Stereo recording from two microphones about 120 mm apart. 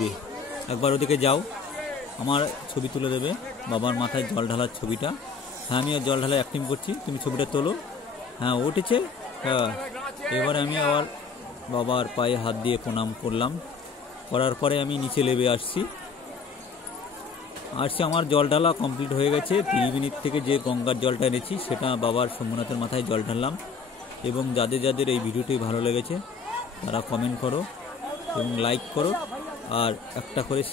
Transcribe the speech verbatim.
একবার ওদিকে যাও, আমার ছবি তুলে দেবে, বাবার মাথায় জল ঢালার ছবিটা। হ্যাঁ আমি জল ঢালা অ্যাক্টিং করছি, তুমি ছবিটা তোলো। হ্যাঁ উঠেছে। হ্যাঁ এবারে আমি আবার বাবার পায়ে হাত দিয়ে প্রণাম করলাম, করার পরে আমি নিচে নেমে আসছি আসছি আমার জল ঢালা কমপ্লিট হয়ে গেছে। ত্রিবেণীর থেকে যে গঙ্গার জলটা এনেছি সেটা বাবার শম্ভুনাথের মাথায় জল ঢাললাম। এবং যাদের যাদের এই ভিডিওটি ভালো লেগেছে তারা কমেন্ট করো এবং লাইক করো, আর একটা করে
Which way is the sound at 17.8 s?
50° left (ahead or behind).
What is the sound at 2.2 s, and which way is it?
Speech, 45° left (ahead or behind).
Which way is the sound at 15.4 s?
50° left (ahead or behind).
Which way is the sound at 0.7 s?
55° left (ahead or behind).